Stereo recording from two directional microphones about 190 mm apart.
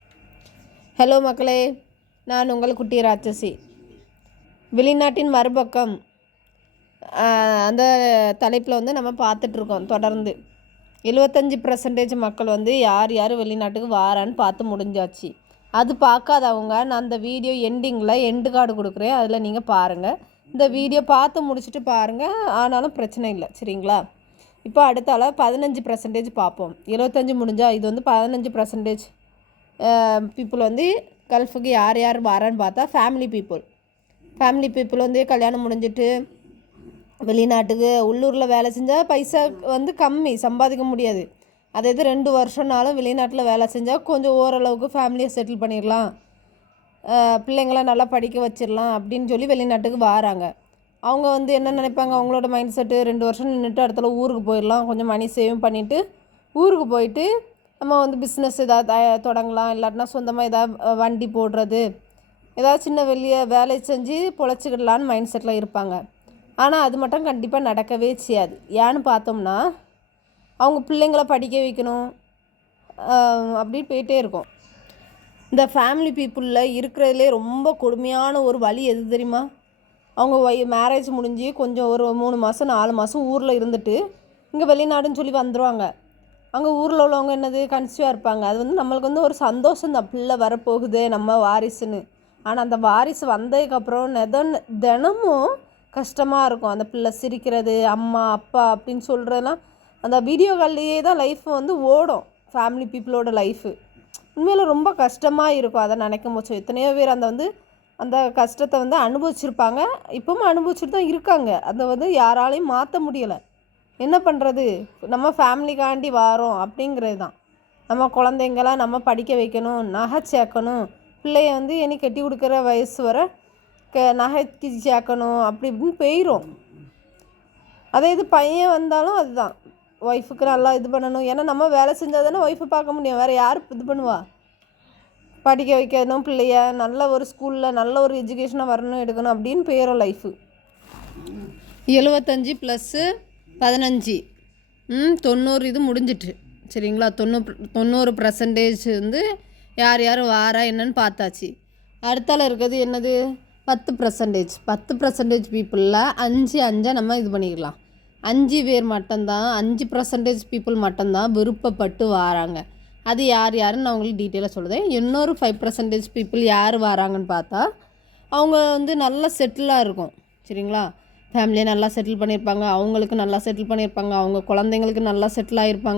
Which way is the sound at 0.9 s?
40° left (ahead or behind).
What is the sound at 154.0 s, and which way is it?
A woman's voice, 15° left (ahead or behind).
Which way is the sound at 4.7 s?
30° left (ahead or behind).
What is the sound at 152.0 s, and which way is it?
A woman's voice, 30° left (ahead or behind).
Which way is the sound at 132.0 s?
35° left (ahead or behind).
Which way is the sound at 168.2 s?
30° left (ahead or behind).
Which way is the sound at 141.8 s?
40° left (ahead or behind).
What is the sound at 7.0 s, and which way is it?
A woman's voice, 40° left (ahead or behind).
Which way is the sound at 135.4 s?
35° left (ahead or behind).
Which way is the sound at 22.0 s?
35° left (ahead or behind).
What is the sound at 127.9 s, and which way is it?
A woman's voice, 35° left (ahead or behind).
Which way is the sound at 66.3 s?
30° left (ahead or behind).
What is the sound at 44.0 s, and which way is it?
A woman's voice, 40° left (ahead or behind).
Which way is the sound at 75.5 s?
40° left (ahead or behind).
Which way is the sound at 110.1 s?
35° left (ahead or behind).